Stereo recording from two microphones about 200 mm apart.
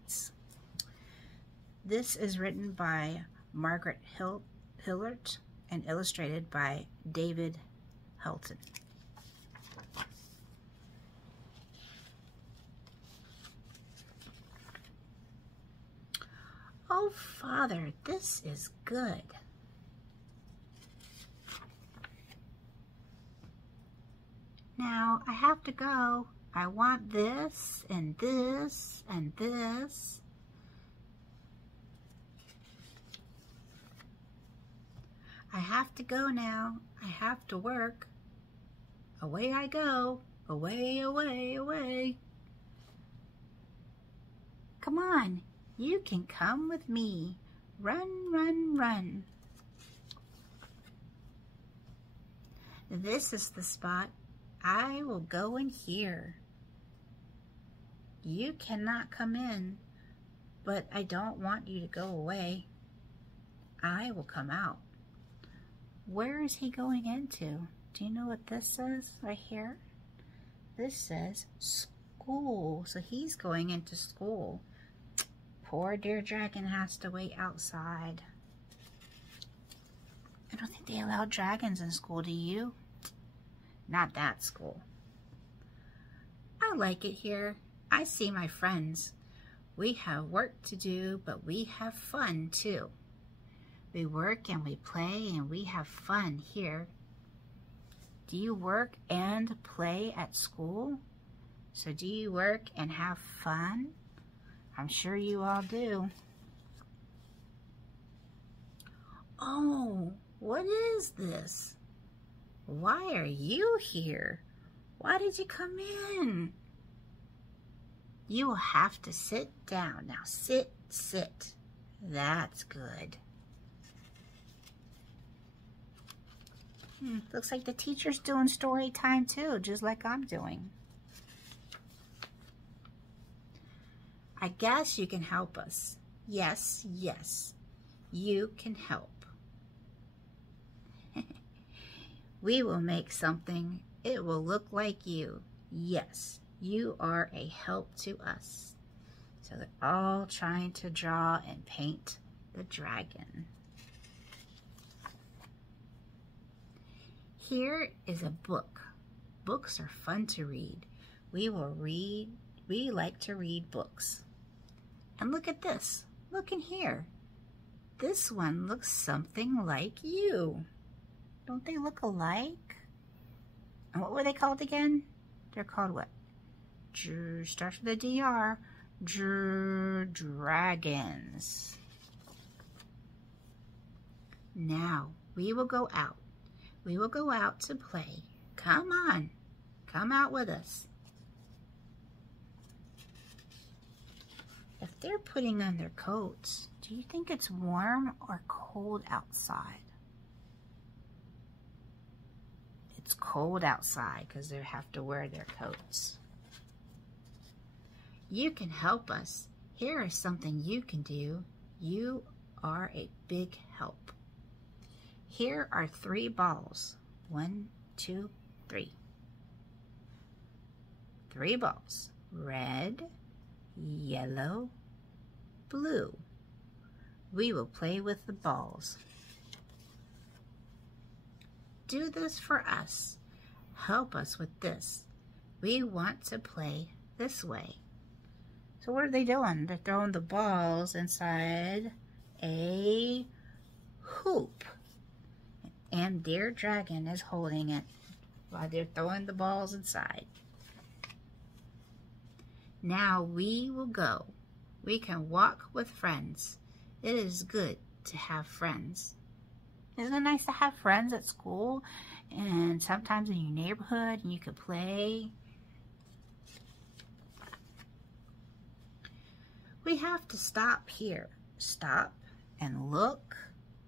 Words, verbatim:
Nights. This is written by Margaret Hill Hillert and illustrated by David Helton. Oh, Father, this is good. Now, I have to go. I want this, and this, and this. I have to go now. I have to work. Away I go. Away, away, away. Come on. You can come with me. Run, run, run. This is the spot. I will go in here. You cannot come in, but I don't want you to go away. I will come out. Where is he going into? Do you know what this says right here? This says school. So he's going into school. Poor dear dragon has to wait outside. I don't think they allow dragons in school, do you? Not that school. I like it here. I see my friends. We have work to do, but we have fun too. We work and we play and we have fun here. Do you work and play at school? So do you work and have fun? I'm sure you all do. Oh, what is this? Why are you here? Why did you come in? You will have to sit down. Now sit, sit. That's good. Hmm, looks like the teacher's doing story time too, just like I'm doing. I guess you can help us. Yes, yes, you can help. We will make something. It will look like you. Yes, you are a help to us. So they're all trying to draw and paint the dragon. Here is a book. Books are fun to read. We will read. We like to read books. And look at this. Look in here. This one looks something like you. Don't they look alike? And what were they called again? They're called what? Dr starts with a D R. Dr dragons. Now, we will go out. We will go out to play. Come on. Come out with us. If they're putting on their coats, do you think it's warm or cold outside? It's cold outside because they have to wear their coats. You can help us. Here is something you can do. You are a big help. Here are three balls. One, two, three. Three balls. Red, yellow, blue. We will play with the balls. Do this for us. Help us with this. We want to play this way. So what are they doing? They're throwing the balls inside a hoop. And dear dragon is holding it while they're throwing the balls inside. Now we will go. We can walk with friends. It is good to have friends. Isn't it nice to have friends at school and sometimes in your neighborhood and you could play? We have to stop here. Stop and look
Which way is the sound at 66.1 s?
5° right (ahead or behind).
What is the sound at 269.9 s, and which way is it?
Speech, 10° left (ahead or behind).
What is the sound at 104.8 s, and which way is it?
Speech, 10° right (ahead or behind).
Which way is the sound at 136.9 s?
15° left (ahead or behind).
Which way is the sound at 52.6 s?
10° right (ahead or behind).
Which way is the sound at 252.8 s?
10° right (ahead or behind).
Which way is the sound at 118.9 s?
15° left (ahead or behind).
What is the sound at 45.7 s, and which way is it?
Speech, 5° right (ahead or behind).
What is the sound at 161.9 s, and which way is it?
Speech, 35° right (ahead or behind).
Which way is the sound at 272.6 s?
5° right (ahead or behind).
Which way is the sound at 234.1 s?
5° right (ahead or behind).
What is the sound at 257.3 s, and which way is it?
Speech, 15° left (ahead or behind).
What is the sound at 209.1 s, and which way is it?
A woman's voice, 15° left (ahead or behind).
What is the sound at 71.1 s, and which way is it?
Speech, 5° right (ahead or behind).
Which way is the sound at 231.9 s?
5° right (ahead or behind).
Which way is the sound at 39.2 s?
10° left (ahead or behind).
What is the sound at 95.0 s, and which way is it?
Speech, 15° left (ahead or behind).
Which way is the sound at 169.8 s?
10° left (ahead or behind).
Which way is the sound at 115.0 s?
10° left (ahead or behind).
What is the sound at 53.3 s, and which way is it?
Speech, 10° left (ahead or behind).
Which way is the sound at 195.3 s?
5° right (ahead or behind).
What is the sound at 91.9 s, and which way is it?
Speech, 5° right (ahead or behind).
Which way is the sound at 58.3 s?
10° left (ahead or behind).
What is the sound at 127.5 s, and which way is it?
Speech, 10° right (ahead or behind).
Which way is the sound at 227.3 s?
Centre (ahead or behind).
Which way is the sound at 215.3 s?
Centre (ahead or behind).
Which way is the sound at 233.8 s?
10° left (ahead or behind).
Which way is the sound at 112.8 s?
10° left (ahead or behind).